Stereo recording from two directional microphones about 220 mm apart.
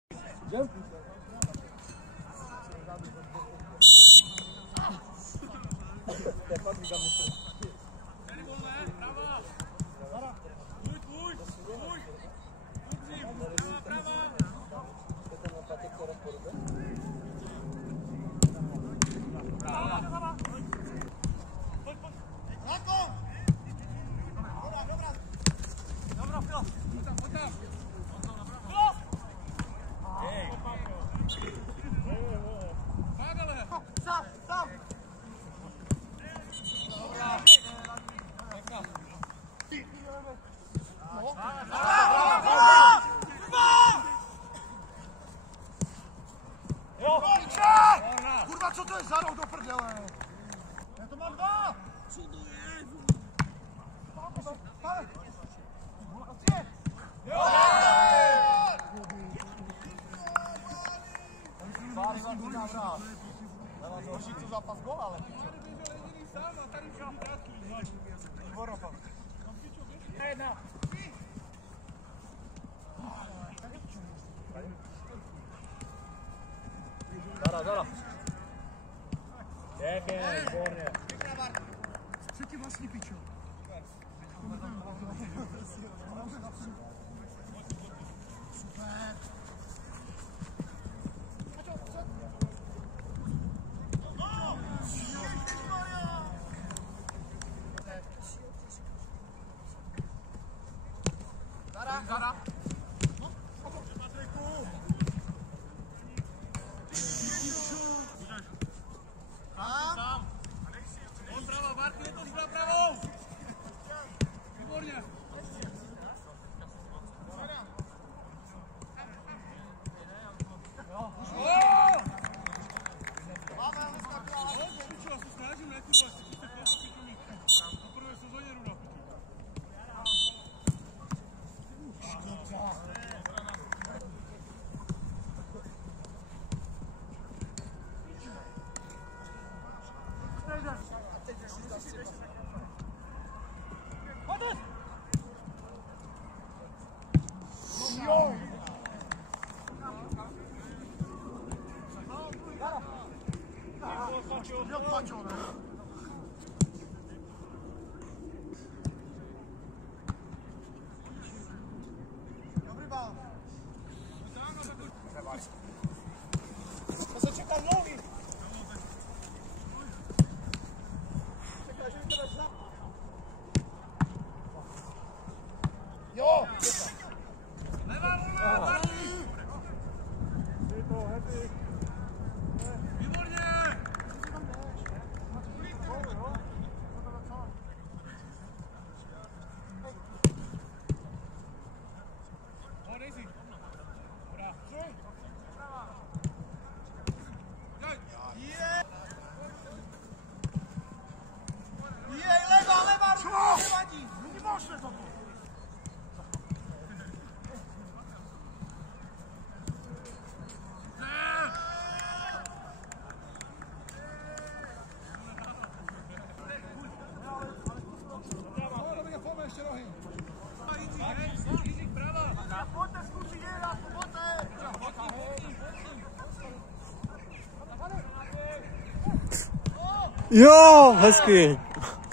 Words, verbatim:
Kurwa, co to jest za rok do prdele? Ja to mam dwa! Co to jest? Dawaj! Gdzie? Musi tu zapas gola lepiej. Jedna! Zara, zara! Pięknie, wybornie! Przecież was nie piciu! Super! Zara! Zara! Tam! On prawa, Barty, je to zbyla pravou! Výborně! Máme, vyskakala! Já se snažím na ty vlasti, ty jste klasa pičový. Na prvé sezóně Ruda. Dobry bal. To se czeka nogi. Czekaj, żeby teraz za... Jo! Lewa runa, Barty! Výborně! Jo, hezky.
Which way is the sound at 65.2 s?
50° left (ahead or behind).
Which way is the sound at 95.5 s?
55° right (ahead or behind).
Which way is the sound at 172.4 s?
60° right (ahead or behind).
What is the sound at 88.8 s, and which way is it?
Vehicle, 55° right (ahead or behind).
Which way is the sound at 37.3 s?
40° left (ahead or behind).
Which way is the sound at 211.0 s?
60° right (ahead or behind).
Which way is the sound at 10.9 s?
50° left (ahead or behind).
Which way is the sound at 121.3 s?
50° left (ahead or behind).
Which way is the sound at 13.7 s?
50° left (ahead or behind).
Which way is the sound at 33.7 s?
5° left (ahead or behind).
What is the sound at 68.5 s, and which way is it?
Speech, 10° right (ahead or behind).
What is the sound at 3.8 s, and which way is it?
Fire alarm, 15° right (ahead or behind).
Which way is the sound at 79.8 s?
35° left (ahead or behind).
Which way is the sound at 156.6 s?
20° right (ahead or behind).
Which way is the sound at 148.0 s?
45° left (ahead or behind).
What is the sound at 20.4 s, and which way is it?
Run, 35° left (ahead or behind).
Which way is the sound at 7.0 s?
20° left (ahead or behind).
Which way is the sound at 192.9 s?
45° right (ahead or behind).